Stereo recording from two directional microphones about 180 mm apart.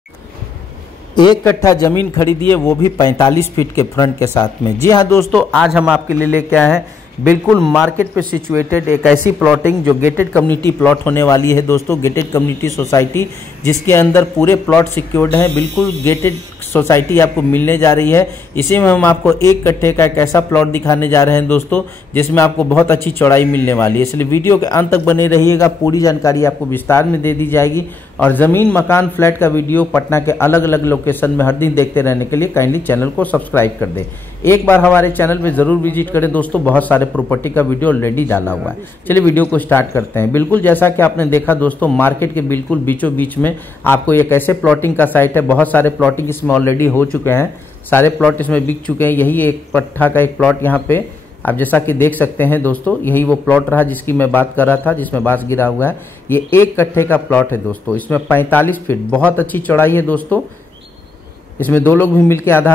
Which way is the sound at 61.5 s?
10° left (ahead or behind).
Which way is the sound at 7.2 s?
5° right (ahead or behind).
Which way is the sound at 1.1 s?
25° left (ahead or behind).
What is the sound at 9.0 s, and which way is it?
A man's voice, centre (ahead or behind).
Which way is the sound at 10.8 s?
10° left (ahead or behind).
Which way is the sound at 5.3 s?
Centre (ahead or behind).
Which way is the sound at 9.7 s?
15° right (ahead or behind).